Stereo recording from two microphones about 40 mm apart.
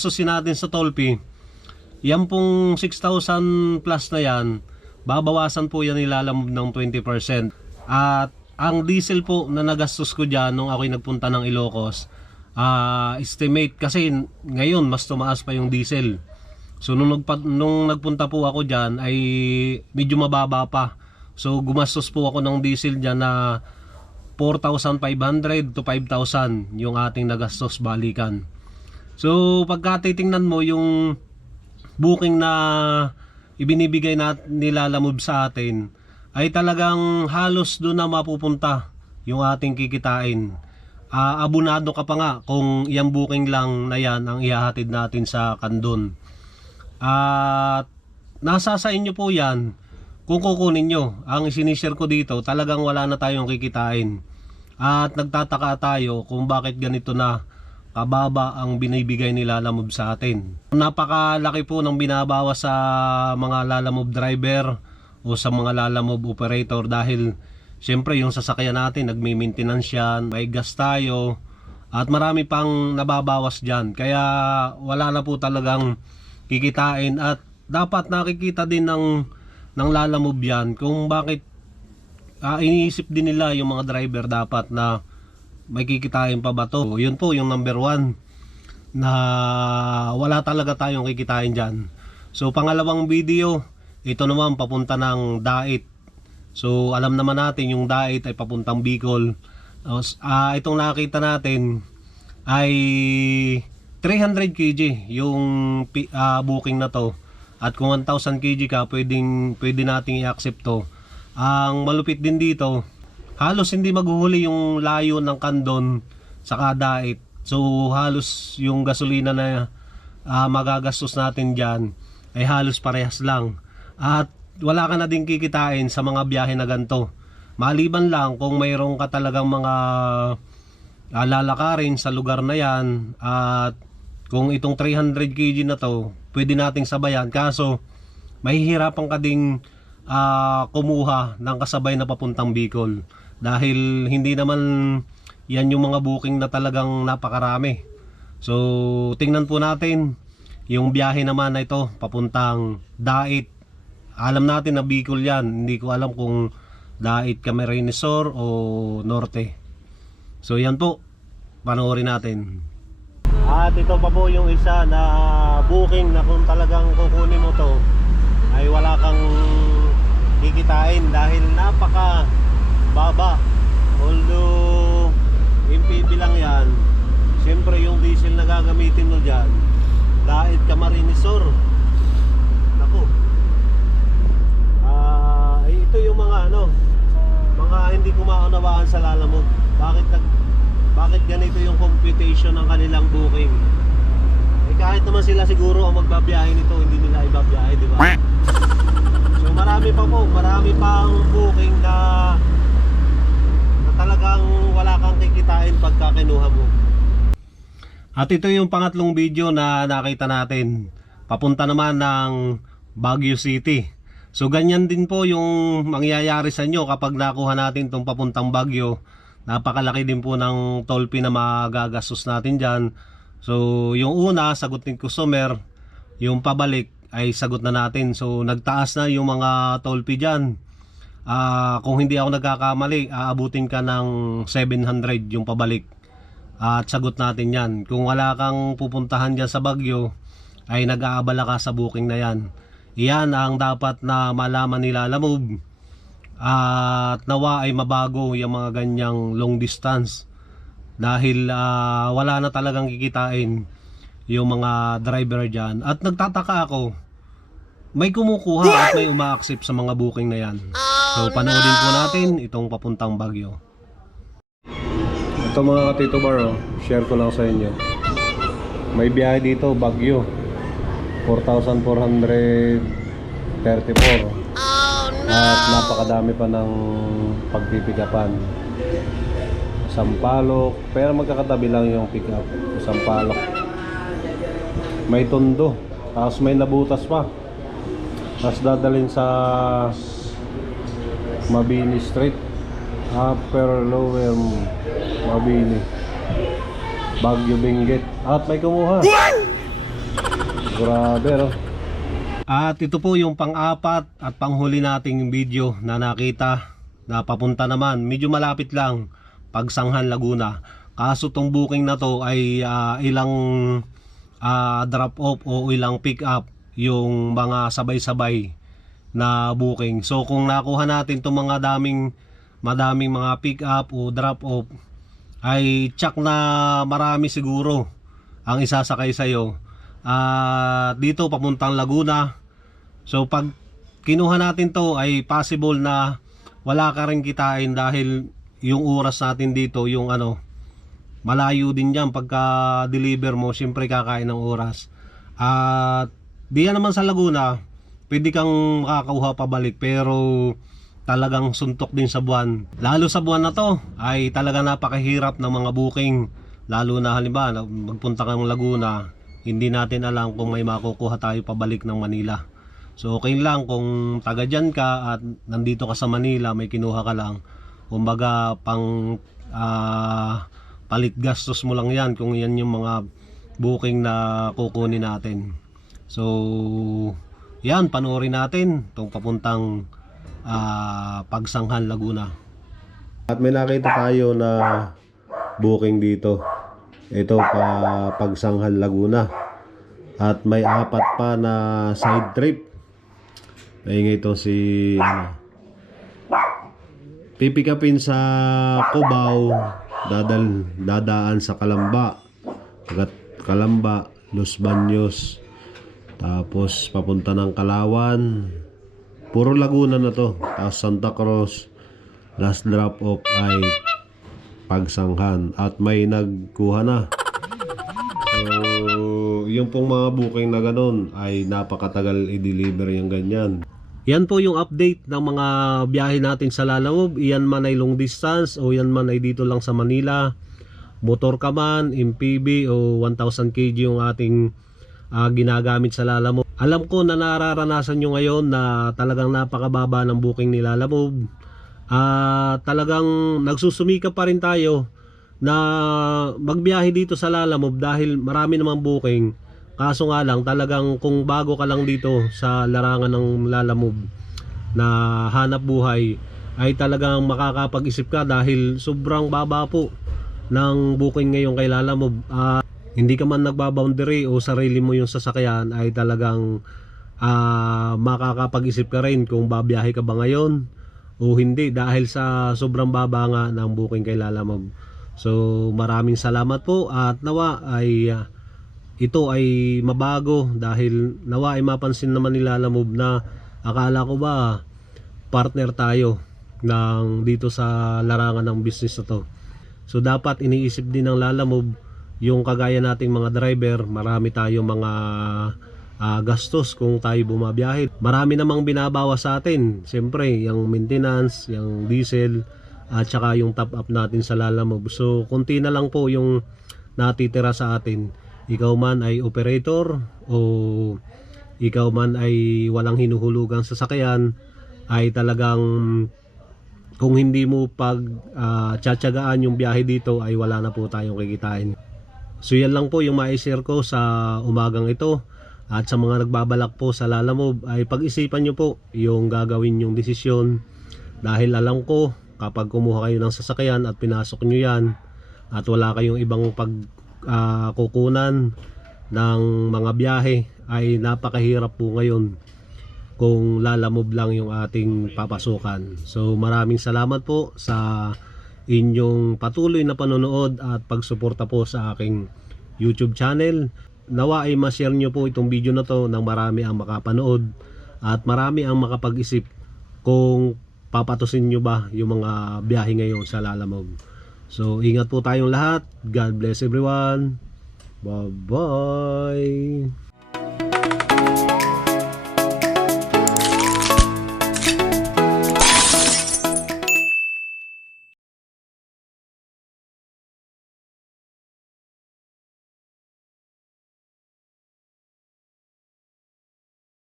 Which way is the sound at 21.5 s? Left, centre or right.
Left.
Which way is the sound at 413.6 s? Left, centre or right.
Centre.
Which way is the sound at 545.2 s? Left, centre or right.
Centre.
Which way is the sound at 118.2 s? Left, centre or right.
Centre.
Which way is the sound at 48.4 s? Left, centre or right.
Centre.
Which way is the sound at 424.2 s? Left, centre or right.
Centre.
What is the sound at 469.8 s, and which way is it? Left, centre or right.
A man's voice, centre.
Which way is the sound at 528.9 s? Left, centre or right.
Centre.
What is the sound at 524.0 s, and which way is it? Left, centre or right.
Speech, centre.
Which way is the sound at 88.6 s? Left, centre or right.
Centre.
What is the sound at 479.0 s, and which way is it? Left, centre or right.
A man's voice, centre.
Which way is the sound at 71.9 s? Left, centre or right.
Centre.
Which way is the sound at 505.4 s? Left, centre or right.
Centre.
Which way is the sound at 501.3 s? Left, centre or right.
Centre.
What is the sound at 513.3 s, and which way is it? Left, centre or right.
A man's voice, centre.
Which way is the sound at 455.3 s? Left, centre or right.
Centre.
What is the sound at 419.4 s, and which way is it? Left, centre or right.
A man's voice, left.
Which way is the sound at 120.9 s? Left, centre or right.
Centre.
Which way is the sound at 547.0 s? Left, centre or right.
Centre.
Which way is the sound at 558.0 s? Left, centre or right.
Left.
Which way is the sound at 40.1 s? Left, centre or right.
Centre.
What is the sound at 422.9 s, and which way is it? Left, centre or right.
A man's voice, left.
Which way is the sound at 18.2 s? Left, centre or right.
Left.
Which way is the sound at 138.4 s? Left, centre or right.
Left.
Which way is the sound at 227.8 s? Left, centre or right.
Left.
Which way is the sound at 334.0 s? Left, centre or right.
Centre.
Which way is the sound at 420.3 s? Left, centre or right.
Left.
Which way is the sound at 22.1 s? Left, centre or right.
Left.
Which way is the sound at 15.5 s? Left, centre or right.
Left.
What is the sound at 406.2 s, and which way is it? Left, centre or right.
Speech, left.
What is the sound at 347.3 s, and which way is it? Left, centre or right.
Speech, centre.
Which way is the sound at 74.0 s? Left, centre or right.
Left.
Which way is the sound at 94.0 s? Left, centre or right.
Centre.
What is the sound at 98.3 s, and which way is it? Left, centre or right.
A man's voice, left.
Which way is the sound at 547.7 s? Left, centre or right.
Centre.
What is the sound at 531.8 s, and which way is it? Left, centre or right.
Speech, centre.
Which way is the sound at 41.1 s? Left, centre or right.
Left.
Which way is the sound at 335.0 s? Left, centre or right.
Centre.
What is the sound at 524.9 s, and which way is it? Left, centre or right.
Speech, centre.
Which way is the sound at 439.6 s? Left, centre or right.
Centre.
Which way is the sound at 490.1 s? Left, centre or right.
Centre.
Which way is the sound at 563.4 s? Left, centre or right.
Centre.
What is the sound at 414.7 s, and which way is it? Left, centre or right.
Speech, left.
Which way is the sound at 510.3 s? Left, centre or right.
Centre.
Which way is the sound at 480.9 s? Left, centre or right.
Centre.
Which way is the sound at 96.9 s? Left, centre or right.
Centre.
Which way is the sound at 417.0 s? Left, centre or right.
Centre.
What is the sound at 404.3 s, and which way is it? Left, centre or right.
Speech, left.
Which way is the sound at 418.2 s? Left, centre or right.
Centre.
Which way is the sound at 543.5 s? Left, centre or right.
Left.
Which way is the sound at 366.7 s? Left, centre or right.
Centre.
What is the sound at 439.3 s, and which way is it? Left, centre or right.
A man's voice, left.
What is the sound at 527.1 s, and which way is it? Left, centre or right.
Speech, left.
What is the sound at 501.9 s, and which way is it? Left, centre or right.
A man's voice, centre.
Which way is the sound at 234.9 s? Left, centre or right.
Centre.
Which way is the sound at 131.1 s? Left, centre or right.
Centre.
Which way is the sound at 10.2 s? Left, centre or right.
Centre.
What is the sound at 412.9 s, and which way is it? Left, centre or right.
A man's voice, left.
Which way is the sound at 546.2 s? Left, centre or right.
Centre.